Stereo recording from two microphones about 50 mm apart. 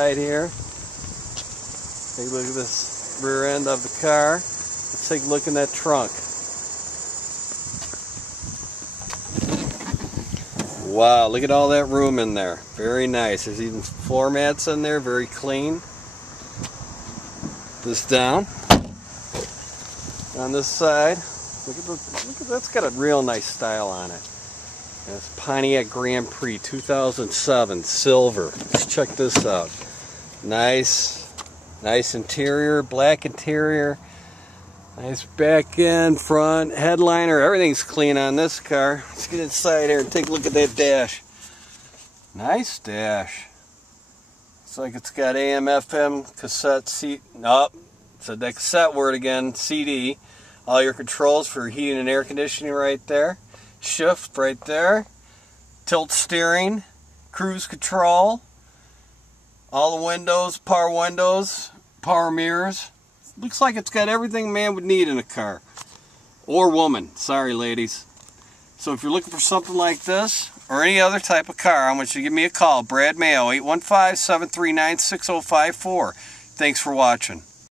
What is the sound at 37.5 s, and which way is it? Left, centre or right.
Speech, centre.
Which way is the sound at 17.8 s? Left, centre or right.
Centre.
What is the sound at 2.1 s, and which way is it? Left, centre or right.
Cricket, left.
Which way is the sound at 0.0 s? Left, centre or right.
Left.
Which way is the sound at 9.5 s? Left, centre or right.
Centre.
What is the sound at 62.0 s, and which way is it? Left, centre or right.
Speech, centre.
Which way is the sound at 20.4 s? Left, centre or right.
Left.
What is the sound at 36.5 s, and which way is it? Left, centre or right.
Speech, left.